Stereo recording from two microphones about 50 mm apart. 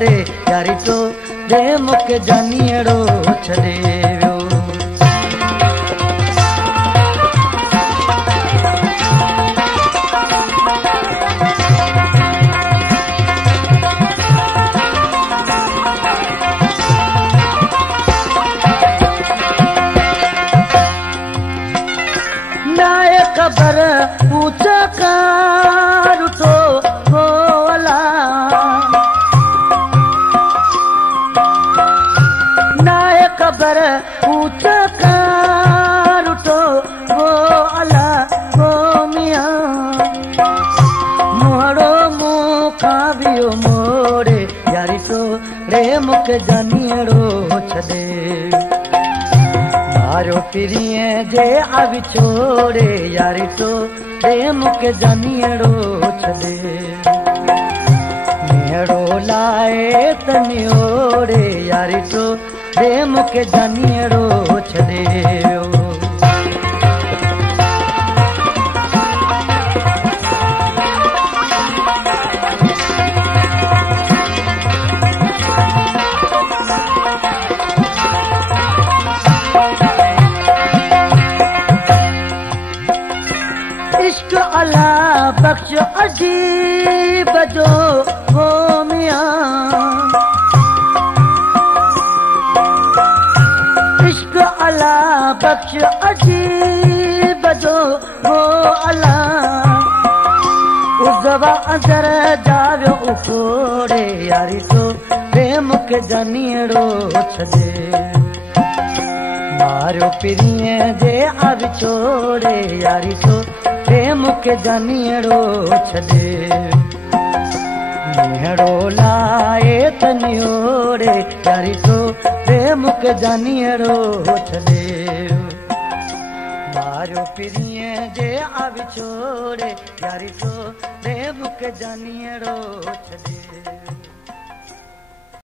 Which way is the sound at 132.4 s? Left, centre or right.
Right.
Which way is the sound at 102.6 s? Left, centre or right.
Right.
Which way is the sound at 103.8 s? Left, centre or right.
Right.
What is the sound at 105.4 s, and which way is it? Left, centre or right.
Music, right.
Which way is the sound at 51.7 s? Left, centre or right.
Right.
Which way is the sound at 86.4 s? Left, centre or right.
Right.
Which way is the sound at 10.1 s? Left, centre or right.
Right.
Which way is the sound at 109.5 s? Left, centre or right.
Right.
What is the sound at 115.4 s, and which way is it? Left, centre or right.
Music, right.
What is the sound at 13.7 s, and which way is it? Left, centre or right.
Music, right.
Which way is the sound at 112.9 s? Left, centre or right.
Right.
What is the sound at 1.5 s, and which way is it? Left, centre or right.
Music, right.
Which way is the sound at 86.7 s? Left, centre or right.
Right.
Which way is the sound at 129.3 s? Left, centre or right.
Right.